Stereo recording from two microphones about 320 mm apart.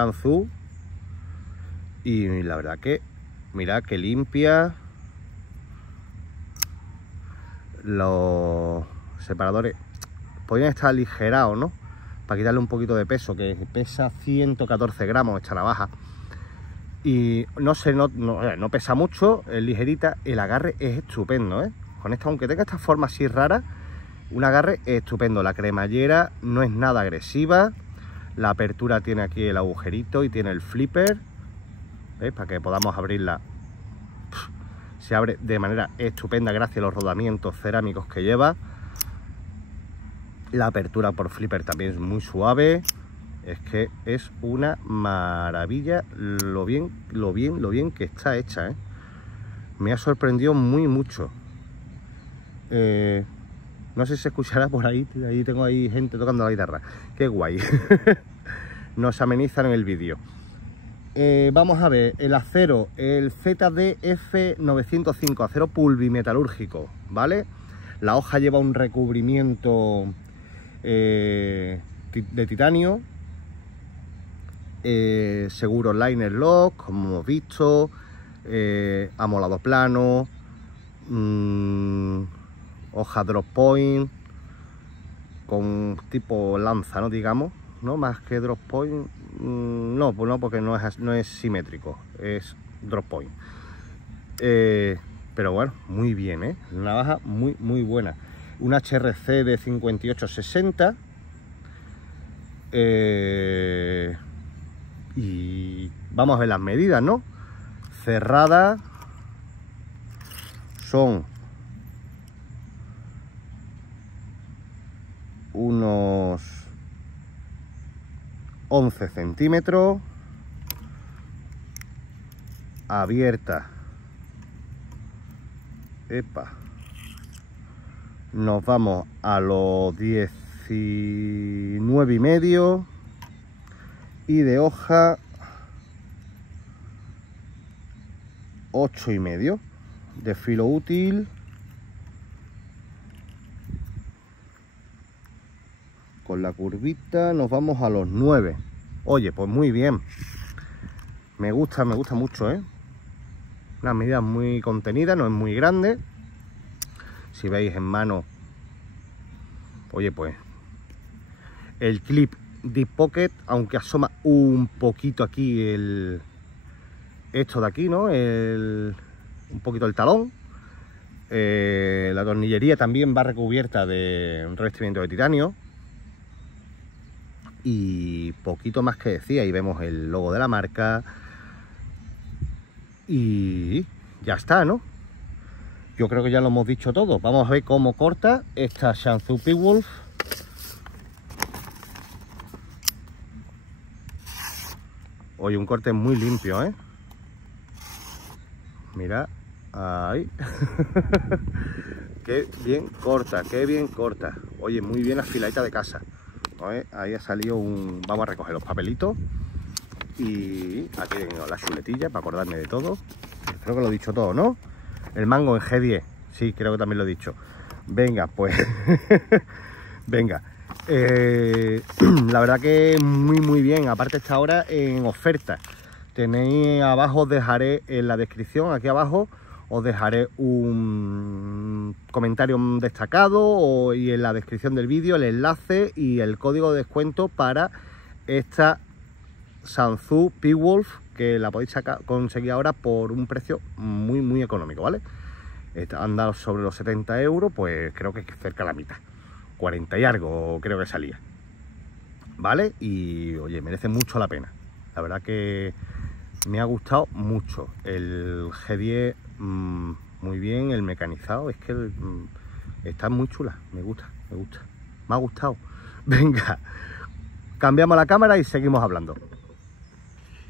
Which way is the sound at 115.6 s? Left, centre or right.
Centre.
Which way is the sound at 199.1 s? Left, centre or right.
Centre.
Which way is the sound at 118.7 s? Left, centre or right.
Centre.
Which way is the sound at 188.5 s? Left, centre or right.
Left.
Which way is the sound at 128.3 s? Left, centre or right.
Centre.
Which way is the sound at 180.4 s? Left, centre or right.
Centre.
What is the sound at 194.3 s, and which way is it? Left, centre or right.
Rub, centre.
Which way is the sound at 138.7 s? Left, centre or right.
Centre.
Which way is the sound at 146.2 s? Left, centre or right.
Centre.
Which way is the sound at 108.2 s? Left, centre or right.
Centre.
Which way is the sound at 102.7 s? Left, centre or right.
Left.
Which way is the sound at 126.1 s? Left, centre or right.
Centre.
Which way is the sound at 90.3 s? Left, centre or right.
Centre.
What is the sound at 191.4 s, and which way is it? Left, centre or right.
Scissors, centre.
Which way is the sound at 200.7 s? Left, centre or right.
Centre.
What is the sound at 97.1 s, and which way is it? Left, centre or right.
Speech, left.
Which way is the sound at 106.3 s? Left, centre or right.
Centre.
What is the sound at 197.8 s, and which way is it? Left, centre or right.
Rub, centre.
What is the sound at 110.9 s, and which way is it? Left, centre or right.
Speech, centre.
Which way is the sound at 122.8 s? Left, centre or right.
Centre.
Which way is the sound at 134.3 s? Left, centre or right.
Centre.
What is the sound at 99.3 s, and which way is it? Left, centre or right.
Speech, left.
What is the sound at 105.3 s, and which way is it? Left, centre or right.
Speech, left.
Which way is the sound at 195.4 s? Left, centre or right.
Centre.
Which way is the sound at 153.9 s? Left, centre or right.
Centre.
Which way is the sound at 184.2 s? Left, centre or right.
Centre.